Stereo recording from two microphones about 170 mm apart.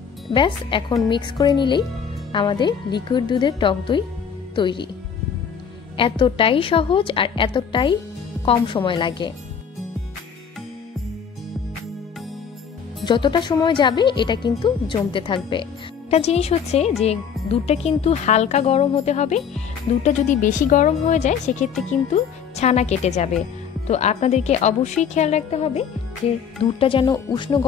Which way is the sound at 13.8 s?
25° left (ahead or behind).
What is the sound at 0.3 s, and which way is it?
Speech, 30° left (ahead or behind).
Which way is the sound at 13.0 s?
25° left (ahead or behind).